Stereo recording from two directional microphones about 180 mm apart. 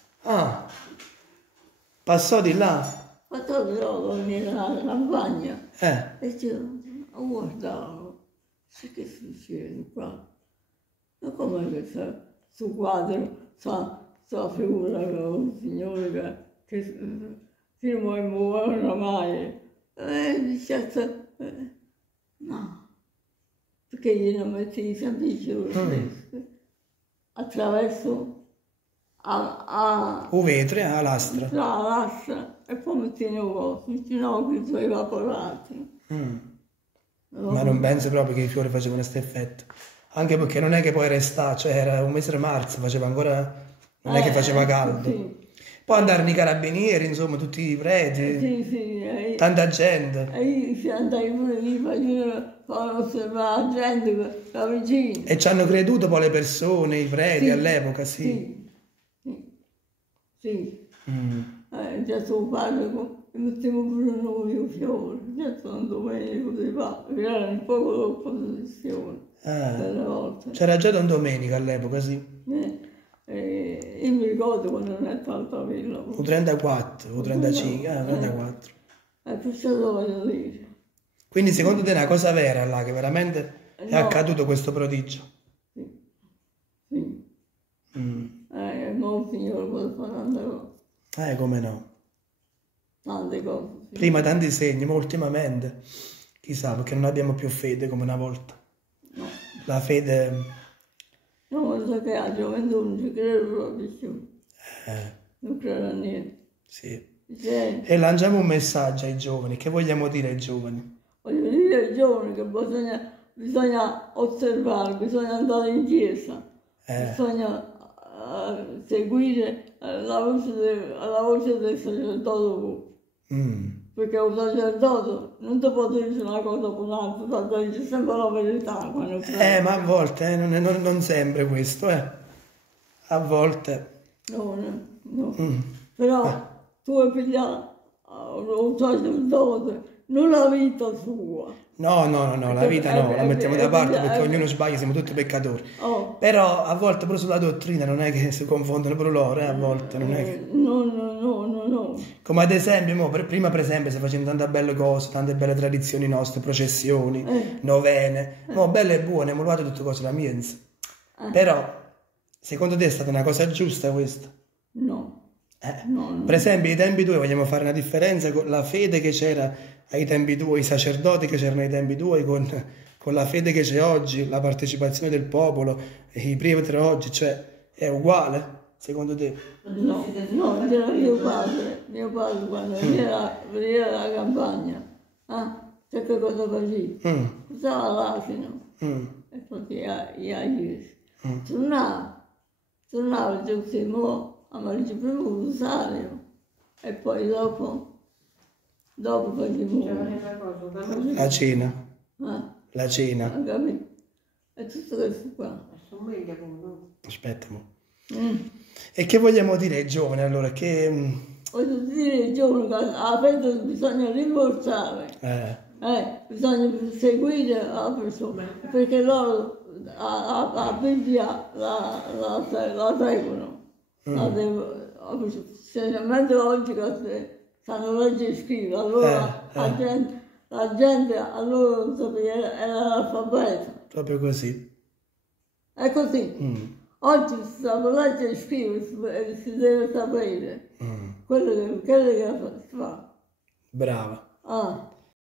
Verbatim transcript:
Ah, passò di là? Quattro giorni nella campagna eh. e io guardavo, sai che succede qua? Ma come questo su quadro, sta figura un signore che, che si non muore oramai, e dice, eh, no, perché gli non metti sempre lo stesso, mm. attraverso a, a, o vetri, a lastra. La lastra. E poi mettiamo i suoi evaporati. Mm. Allora, ma non penso proprio che i fiori facevano questo effetto. Anche perché non è che poi resta, cioè era un mese di marzo, faceva ancora, non eh, è che faceva caldo. Sì. Poi andarono i carabinieri, insomma, tutti i preti, eh, sì, sì, eh, tanta gente. E io andai pure lì, facevano osservare la gente che era vicino. E ci hanno creduto poi le persone, i preti, sì, all'epoca, sì. Sì, sì. sì. Mm. Eh, già suo padre e mettevo pure noi i fiori, già sono Domenico di Padre, era un po' l'opposizione. Ah, c'era già Don Domenico all'epoca, sì. Eh, eh, io mi ricordo quando non è tanta villa. O trentaquattro, o trentacinque, ah, trentaquattro. Eh, perciò lo voglio dire. Quindi secondo te è una cosa vera là, che veramente è no. accaduto questo prodigio? Sì, sì. Mm. Eh, non signore può fare tante cose. Eh, come no? Tante cose. Sì. Prima tanti segni, ma ultimamente, chissà, perché non abbiamo più fede come una volta. No. La fede... No, ma so che a gioventù non ci credo proprio più. Eh. Non credo a niente. Sì. Sì. E lanciamo un messaggio ai giovani. Che vogliamo dire ai giovani? Voglio dire ai giovani che bisogna, bisogna osservare, bisogna andare in chiesa, eh. bisogna... Uh, seguire la voce, de, la voce del sacerdote, mm. perché un sacerdote non ti può dire una cosa per un'altra, ti dice sempre la verità. Quando eh, ma a volte, eh, non, non, non sempre questo, eh. A volte. No, no, no. Mm. Però eh. tu hai pigliato uh, un sacerdote, non la vita sua. No, no, no, no, la vita no, la mettiamo da parte perché ognuno sbaglia, siamo tutti peccatori. Oh. Però a volte pure sulla dottrina non è che si confondono pure loro, eh, a volte non è che... No, no, no, no, no. Come ad esempio, mo, per, prima per esempio si facevano tante belle cose, tante belle tradizioni nostre, processioni, eh. novene, mo belle e buone, mo fate tutte cose la mienza. Eh. Però, secondo te è stata una cosa giusta questa? No. Eh. no, no. Per esempio, ai tempi tuoi vogliamo fare una differenza con la fede che c'era ai tempi tuoi, i sacerdoti che c'erano ai tempi tuoi, con, con la fede che c'è oggi, la partecipazione del popolo, i preti oggi, cioè è uguale, secondo te? No, no, c'era mio padre, mio padre quando veniva, veniva dalla campagna, ah, sai che cosa faceva? Mm. Usava l'asino mm. e faceva gli aiuti. Mm. Tornava, tornava e diceva, mo, ma dice prima un rosario e poi dopo... Dopo facciamo la cena, ah, la cena. È tutto questo qua. Aspetta, mo. Mm. E che vogliamo dire ai giovani allora? Che... Voglio dire ai giovani che la fede bisogna rinforzare, eh. Eh, bisogna seguire la persona, perché loro la, la, la Bibbia la, la, la, la seguono. Mm. La devo, specialmente oggi che sanno leggere e scrivere, allora eh, eh. La, gente, la gente allora non sapeva, era l'alfabeto. Proprio così. È così. Mm. Oggi si sa leggere e scrivere e si deve sapere mm. quello che, quello che si fa. Brava. Ah.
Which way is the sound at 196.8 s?
10° right (ahead or behind).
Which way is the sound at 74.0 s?
10° right (ahead or behind).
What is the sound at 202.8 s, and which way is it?
A man's voice, 40° right (ahead or behind).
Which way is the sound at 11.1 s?
Centre (ahead or behind).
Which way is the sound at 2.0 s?
45° right (ahead or behind).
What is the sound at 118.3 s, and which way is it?
Speech, 5° right (ahead or behind).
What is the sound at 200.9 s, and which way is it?
A man's voice, 40° right (ahead or behind).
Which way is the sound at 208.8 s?
40° right (ahead or behind).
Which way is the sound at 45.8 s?
35° right (ahead or behind).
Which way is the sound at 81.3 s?
40° right (ahead or behind).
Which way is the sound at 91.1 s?
40° right (ahead or behind).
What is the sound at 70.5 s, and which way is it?
A man's voice, 40° right (ahead or behind).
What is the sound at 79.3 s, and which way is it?
A man's voice, 10° right (ahead or behind).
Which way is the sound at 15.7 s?
Centre (ahead or behind).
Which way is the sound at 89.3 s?
10° right (ahead or behind).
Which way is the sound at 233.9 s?
35° right (ahead or behind).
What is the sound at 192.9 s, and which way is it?
Speech, 5° right (ahead or behind).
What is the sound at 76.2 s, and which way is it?
A man's voice, 40° right (ahead or behind).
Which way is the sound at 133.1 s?
35° right (ahead or behind).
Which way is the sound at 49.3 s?
40° right (ahead or behind).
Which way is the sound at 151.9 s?
35° right (ahead or behind).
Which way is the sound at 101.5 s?
10° right (ahead or behind).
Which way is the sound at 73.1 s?
35° right (ahead or behind).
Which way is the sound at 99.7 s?
40° right (ahead or behind).